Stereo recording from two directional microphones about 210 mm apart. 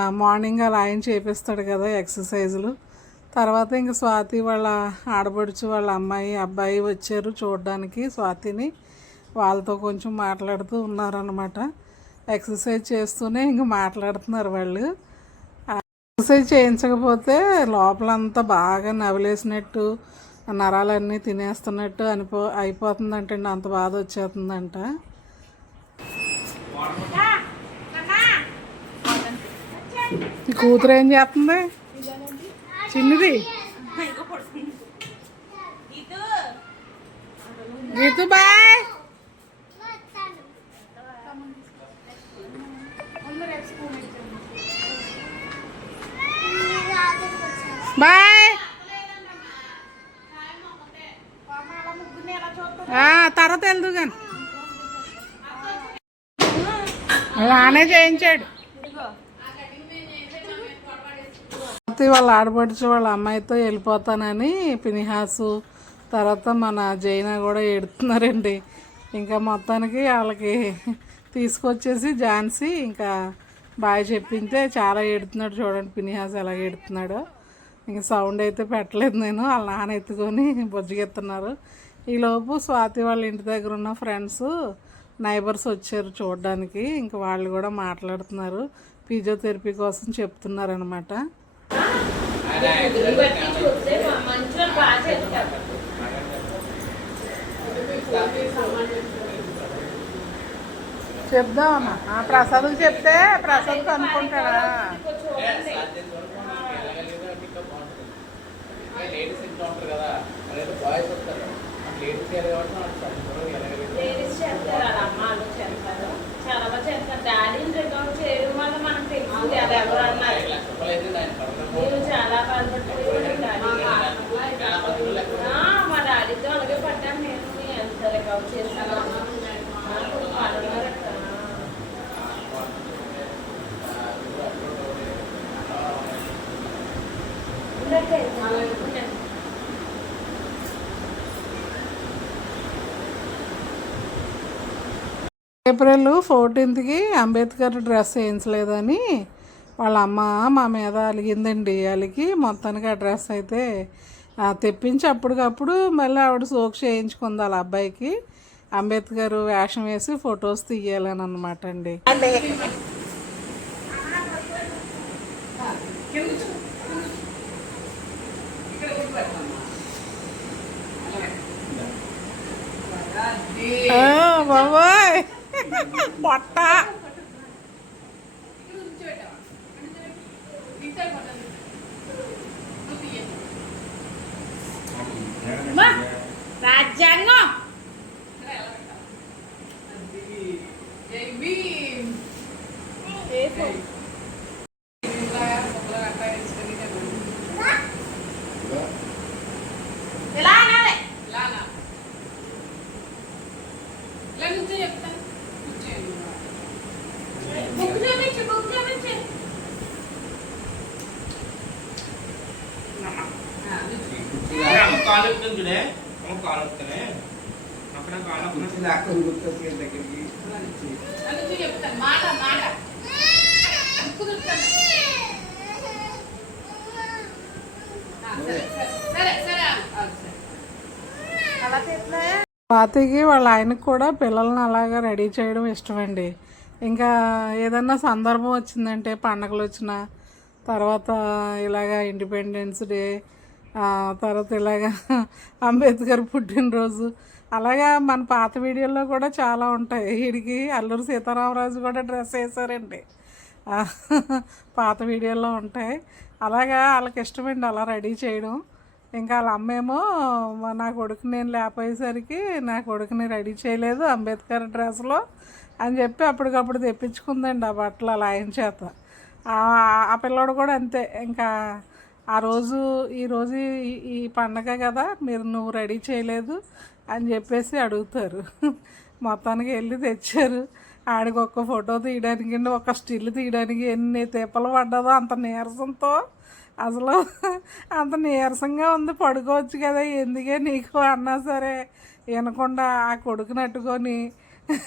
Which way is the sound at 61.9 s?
10° left (ahead or behind).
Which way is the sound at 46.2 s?
10° right (ahead or behind).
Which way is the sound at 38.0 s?
20° right (ahead or behind).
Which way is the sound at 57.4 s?
5° right (ahead or behind).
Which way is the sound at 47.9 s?
5° right (ahead or behind).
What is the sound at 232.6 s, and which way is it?
Speech, 15° left (ahead or behind).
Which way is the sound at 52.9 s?
5° right (ahead or behind).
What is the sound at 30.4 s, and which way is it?
A woman's voice, 15° right (ahead or behind).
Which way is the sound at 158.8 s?
10° left (ahead or behind).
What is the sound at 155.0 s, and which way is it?
Speech, 15° left (ahead or behind).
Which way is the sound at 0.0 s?
15° left (ahead or behind).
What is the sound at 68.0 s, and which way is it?
A woman's voice, 10° left (ahead or behind).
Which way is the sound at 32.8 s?
10° right (ahead or behind).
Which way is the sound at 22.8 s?
15° left (ahead or behind).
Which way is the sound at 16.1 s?
20° left (ahead or behind).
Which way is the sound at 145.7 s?
15° left (ahead or behind).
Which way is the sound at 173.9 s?
Centre (ahead or behind).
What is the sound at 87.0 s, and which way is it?
A woman's voice, 10° left (ahead or behind).